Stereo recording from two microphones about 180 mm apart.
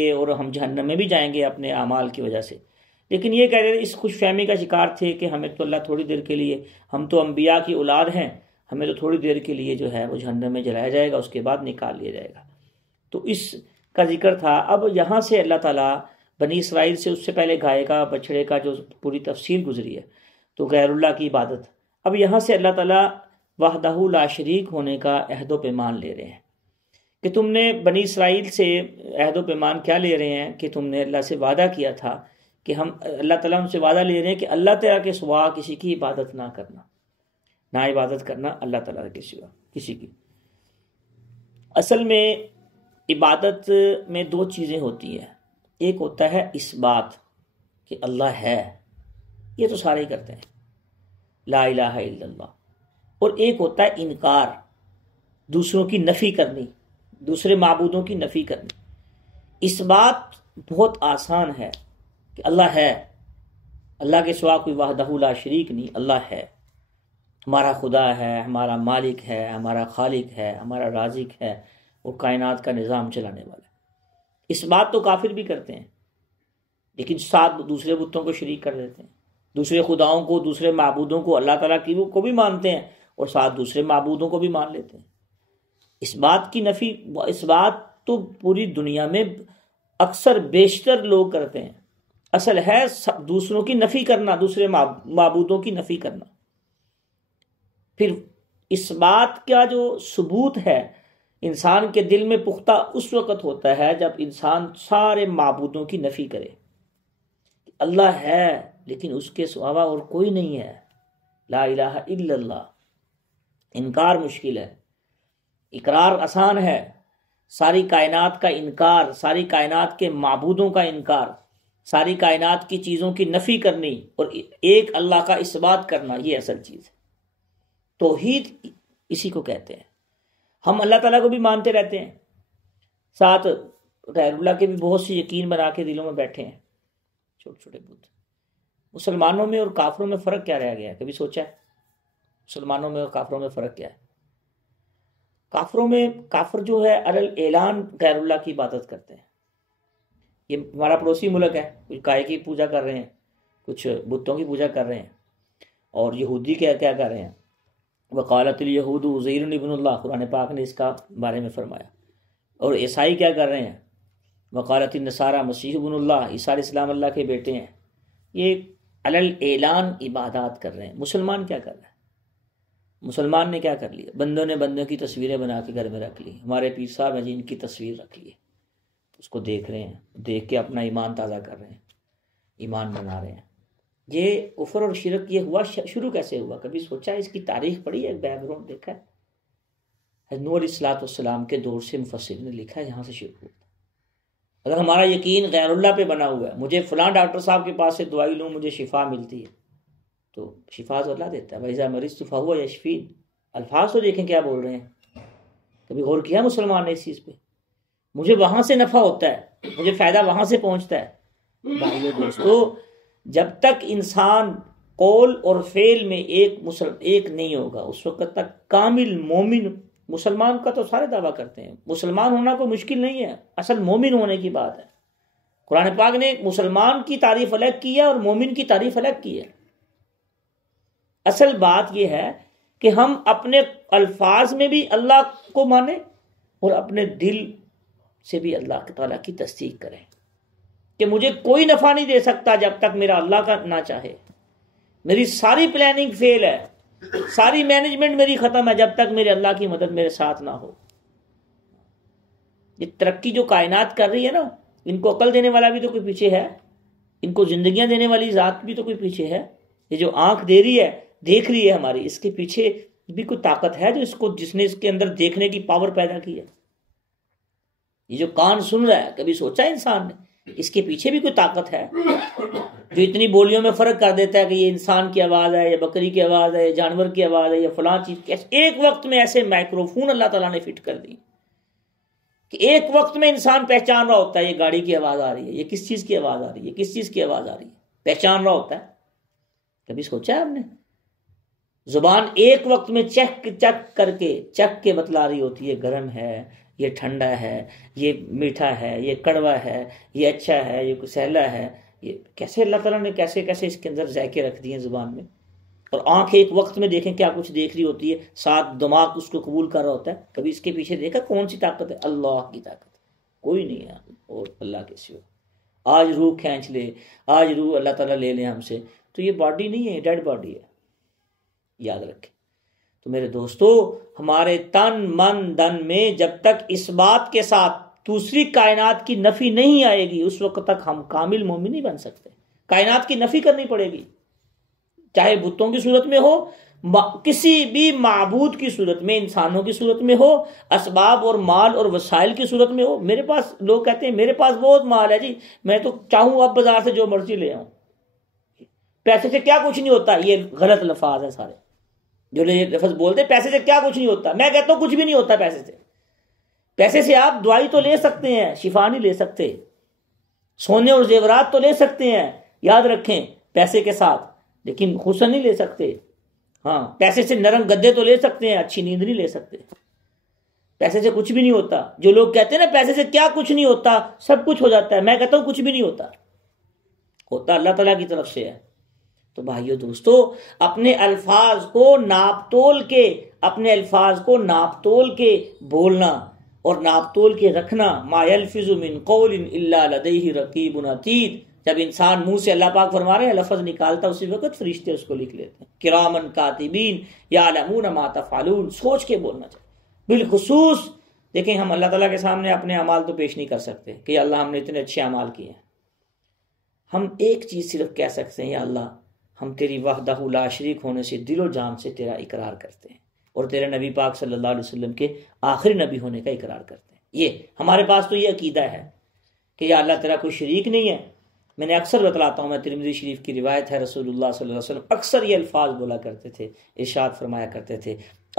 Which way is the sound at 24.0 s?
45° right (ahead or behind).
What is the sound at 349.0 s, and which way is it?
Speech, 45° right (ahead or behind).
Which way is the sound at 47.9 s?
40° right (ahead or behind).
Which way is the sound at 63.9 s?
50° right (ahead or behind).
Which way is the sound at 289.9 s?
50° right (ahead or behind).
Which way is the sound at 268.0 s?
45° right (ahead or behind).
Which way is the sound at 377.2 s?
55° right (ahead or behind).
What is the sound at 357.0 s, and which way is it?
Speech, 50° right (ahead or behind).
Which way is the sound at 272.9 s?
50° right (ahead or behind).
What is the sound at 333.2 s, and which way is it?
Speech, 50° right (ahead or behind).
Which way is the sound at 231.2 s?
50° right (ahead or behind).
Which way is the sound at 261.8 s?
45° right (ahead or behind).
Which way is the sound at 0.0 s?
45° right (ahead or behind).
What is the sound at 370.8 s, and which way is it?
Speech, 50° right (ahead or behind).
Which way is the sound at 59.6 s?
45° right (ahead or behind).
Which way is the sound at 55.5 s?
45° right (ahead or behind).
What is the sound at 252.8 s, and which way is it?
Speech, 50° right (ahead or behind).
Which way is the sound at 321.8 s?
50° right (ahead or behind).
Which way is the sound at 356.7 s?
55° right (ahead or behind).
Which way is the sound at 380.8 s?
50° right (ahead or behind).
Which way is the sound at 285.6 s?
50° right (ahead or behind).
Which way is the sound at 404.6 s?
55° right (ahead or behind).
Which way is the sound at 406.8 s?
50° right (ahead or behind).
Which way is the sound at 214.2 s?
50° right (ahead or behind).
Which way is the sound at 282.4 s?
55° right (ahead or behind).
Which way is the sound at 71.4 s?
45° right (ahead or behind).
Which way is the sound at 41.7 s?
40° right (ahead or behind).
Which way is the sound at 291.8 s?
50° right (ahead or behind).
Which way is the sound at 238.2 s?
50° right (ahead or behind).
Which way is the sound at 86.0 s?
45° right (ahead or behind).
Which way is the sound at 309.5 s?
50° right (ahead or behind).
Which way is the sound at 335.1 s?
50° right (ahead or behind).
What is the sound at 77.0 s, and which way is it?
A man's voice, 45° right (ahead or behind).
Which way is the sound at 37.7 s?
45° right (ahead or behind).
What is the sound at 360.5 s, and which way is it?
Speech, 45° right (ahead or behind).